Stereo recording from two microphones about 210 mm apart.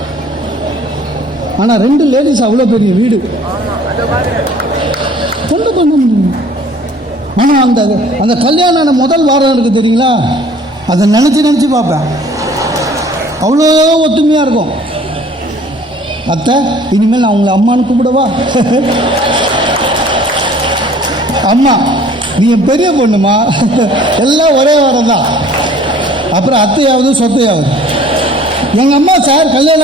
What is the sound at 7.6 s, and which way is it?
A man's voice, 20° right (ahead or behind).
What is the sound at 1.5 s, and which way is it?
A man's voice, 20° right (ahead or behind).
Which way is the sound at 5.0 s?
25° right (ahead or behind).